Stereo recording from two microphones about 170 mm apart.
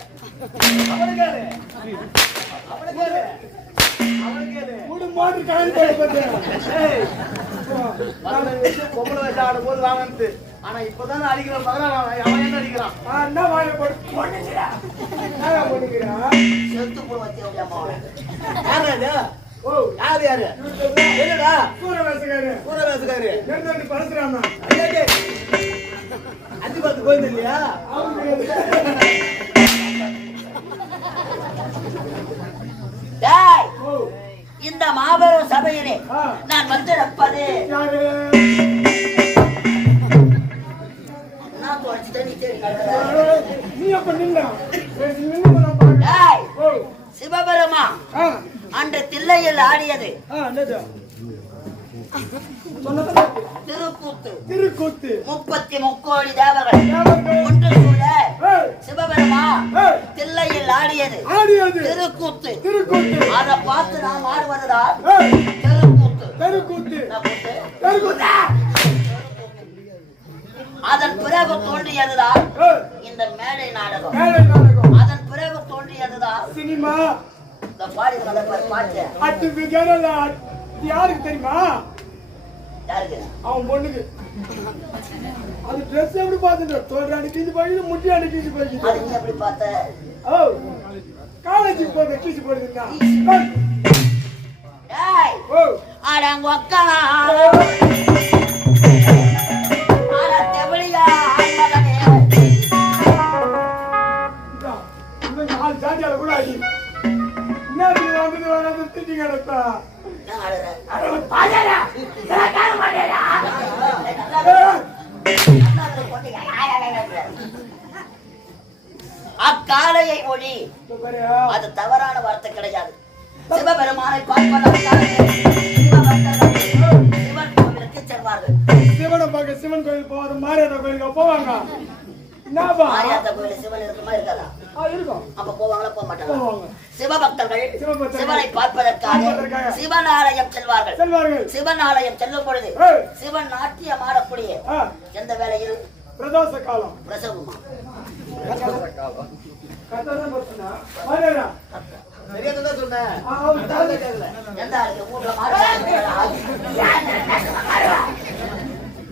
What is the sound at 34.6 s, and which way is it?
A woman's voice, 5° left (ahead or behind).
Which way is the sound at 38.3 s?
Centre (ahead or behind).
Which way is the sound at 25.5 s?
Centre (ahead or behind).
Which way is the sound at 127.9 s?
10° right (ahead or behind).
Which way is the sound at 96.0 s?
5° right (ahead or behind).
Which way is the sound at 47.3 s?
5° right (ahead or behind).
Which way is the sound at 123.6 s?
Centre (ahead or behind).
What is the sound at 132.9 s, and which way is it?
A woman's voice, 10° right (ahead or behind).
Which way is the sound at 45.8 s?
5° right (ahead or behind).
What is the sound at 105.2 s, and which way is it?
Music, centre (ahead or behind).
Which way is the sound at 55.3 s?
10° right (ahead or behind).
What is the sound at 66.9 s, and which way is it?
Speech, centre (ahead or behind).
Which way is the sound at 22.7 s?
15° right (ahead or behind).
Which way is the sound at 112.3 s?
10° left (ahead or behind).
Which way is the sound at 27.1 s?
15° right (ahead or behind).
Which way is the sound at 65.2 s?
Centre (ahead or behind).